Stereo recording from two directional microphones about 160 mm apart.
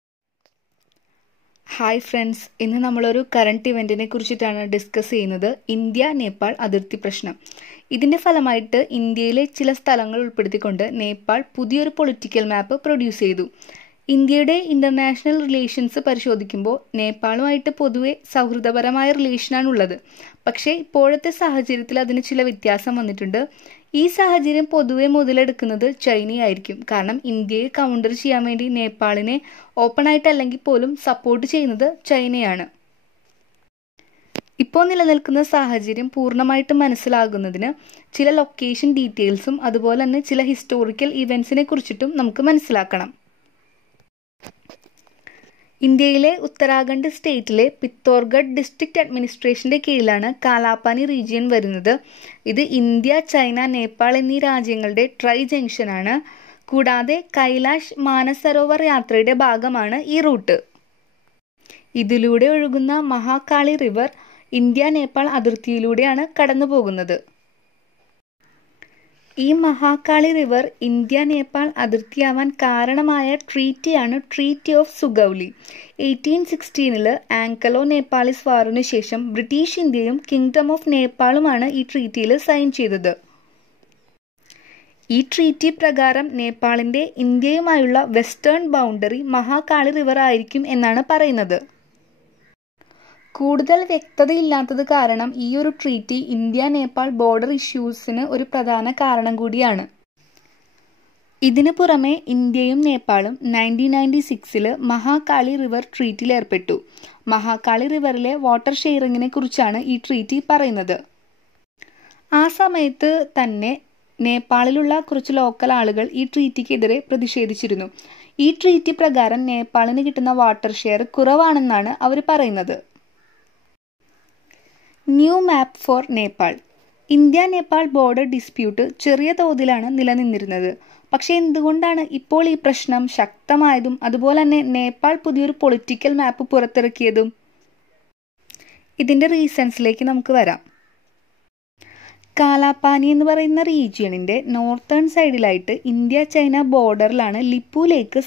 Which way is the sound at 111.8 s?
55° left (ahead or behind).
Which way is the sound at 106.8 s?
30° left (ahead or behind).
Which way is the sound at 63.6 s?
45° left (ahead or behind).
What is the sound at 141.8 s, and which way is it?
Speech, 50° left (ahead or behind).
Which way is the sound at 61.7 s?
50° left (ahead or behind).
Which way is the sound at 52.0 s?
40° left (ahead or behind).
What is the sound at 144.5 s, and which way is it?
A woman's voice, 30° left (ahead or behind).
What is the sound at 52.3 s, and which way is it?
Speech, 60° left (ahead or behind).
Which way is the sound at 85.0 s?
75° left (ahead or behind).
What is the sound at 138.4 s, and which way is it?
Speech, 55° left (ahead or behind).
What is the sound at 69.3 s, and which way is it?
Speech, 45° left (ahead or behind).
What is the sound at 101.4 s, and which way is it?
Speech, 50° left (ahead or behind).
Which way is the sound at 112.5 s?
45° left (ahead or behind).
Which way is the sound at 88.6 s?
35° left (ahead or behind).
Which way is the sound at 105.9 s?
40° left (ahead or behind).